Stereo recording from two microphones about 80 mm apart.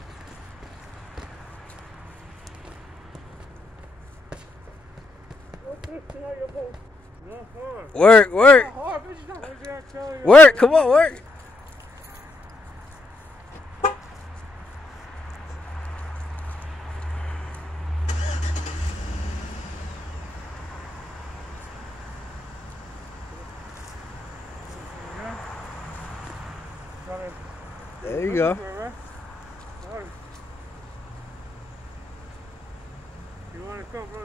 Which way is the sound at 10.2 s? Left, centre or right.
Centre.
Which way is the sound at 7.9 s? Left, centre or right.
Centre.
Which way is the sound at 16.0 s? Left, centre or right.
Centre.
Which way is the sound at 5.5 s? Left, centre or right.
Centre.